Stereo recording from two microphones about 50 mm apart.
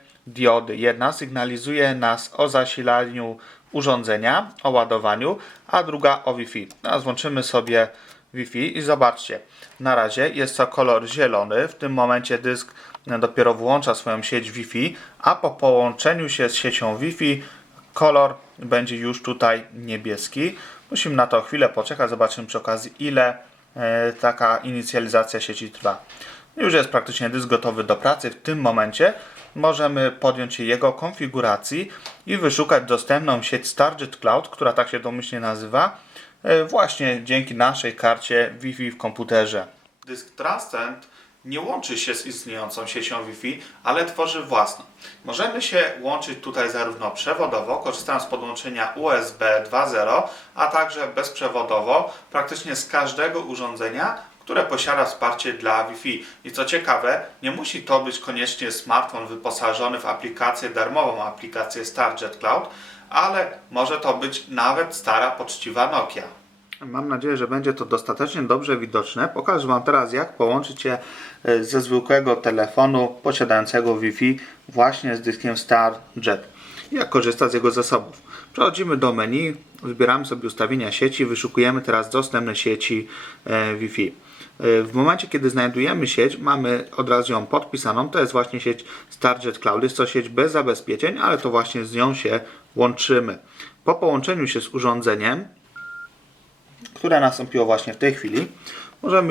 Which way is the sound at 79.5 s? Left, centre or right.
Right.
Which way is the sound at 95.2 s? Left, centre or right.
Centre.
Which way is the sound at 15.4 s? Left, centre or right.
Left.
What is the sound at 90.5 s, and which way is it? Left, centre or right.
Speech, right.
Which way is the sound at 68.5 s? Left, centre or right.
Right.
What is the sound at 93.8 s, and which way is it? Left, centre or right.
Speech, right.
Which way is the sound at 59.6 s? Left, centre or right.
Centre.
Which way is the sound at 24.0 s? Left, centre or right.
Left.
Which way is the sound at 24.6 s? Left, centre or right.
Left.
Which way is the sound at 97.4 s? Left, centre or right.
Left.